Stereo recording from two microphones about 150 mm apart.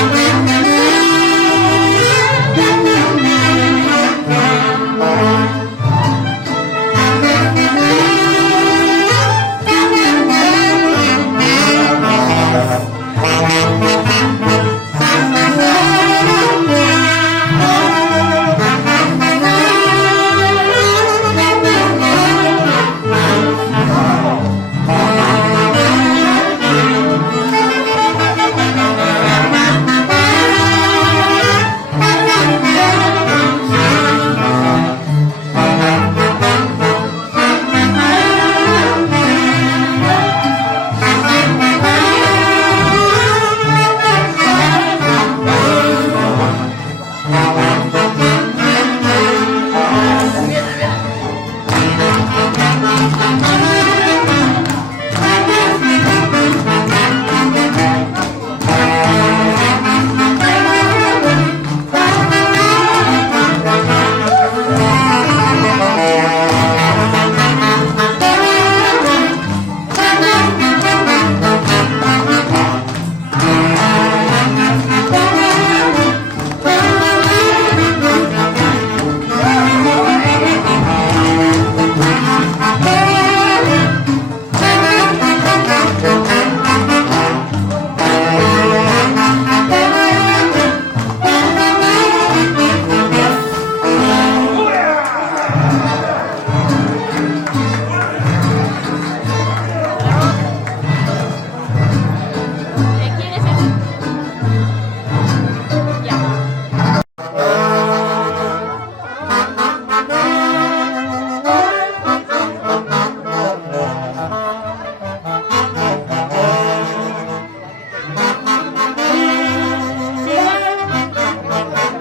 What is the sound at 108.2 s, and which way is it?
Music, 15° right (ahead or behind).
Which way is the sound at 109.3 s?
35° right (ahead or behind).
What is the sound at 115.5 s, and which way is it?
Brass instrument, 45° right (ahead or behind).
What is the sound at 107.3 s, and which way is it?
Music, 30° right (ahead or behind).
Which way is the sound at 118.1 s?
45° right (ahead or behind).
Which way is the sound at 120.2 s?
45° right (ahead or behind).